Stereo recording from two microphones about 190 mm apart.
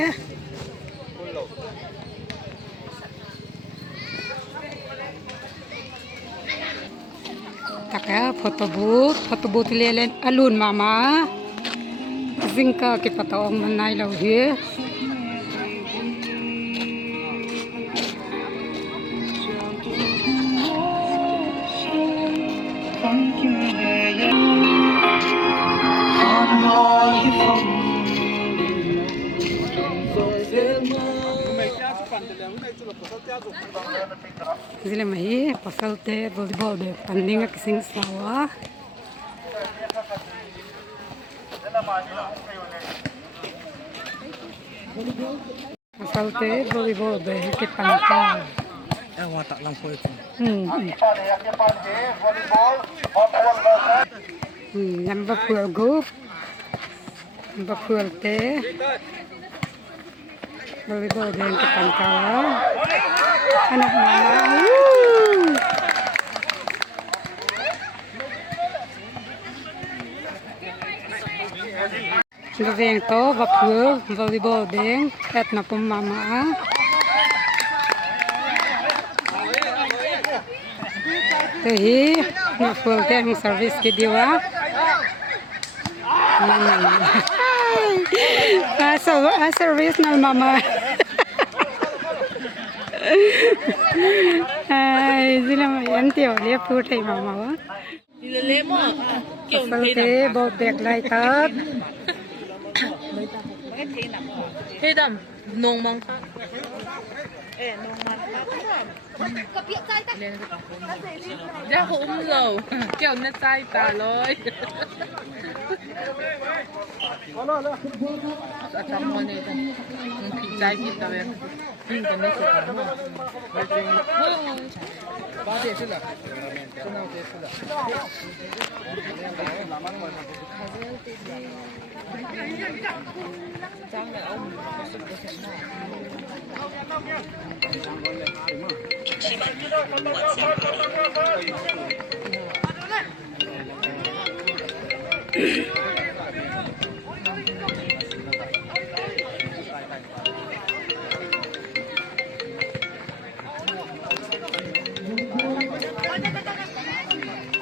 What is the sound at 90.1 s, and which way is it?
Speech, centre (ahead or behind).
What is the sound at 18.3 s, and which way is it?
Music, 60° right (ahead or behind).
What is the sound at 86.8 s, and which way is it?
Speech, 55° left (ahead or behind).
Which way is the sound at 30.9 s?
55° left (ahead or behind).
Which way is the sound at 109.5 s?
25° right (ahead or behind).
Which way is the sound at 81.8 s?
Centre (ahead or behind).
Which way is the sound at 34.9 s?
Centre (ahead or behind).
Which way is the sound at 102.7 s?
65° right (ahead or behind).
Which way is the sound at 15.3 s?
50° right (ahead or behind).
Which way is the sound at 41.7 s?
10° right (ahead or behind).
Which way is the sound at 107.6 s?
50° left (ahead or behind).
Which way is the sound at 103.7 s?
40° left (ahead or behind).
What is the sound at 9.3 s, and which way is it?
Speech, centre (ahead or behind).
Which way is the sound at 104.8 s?
60° right (ahead or behind).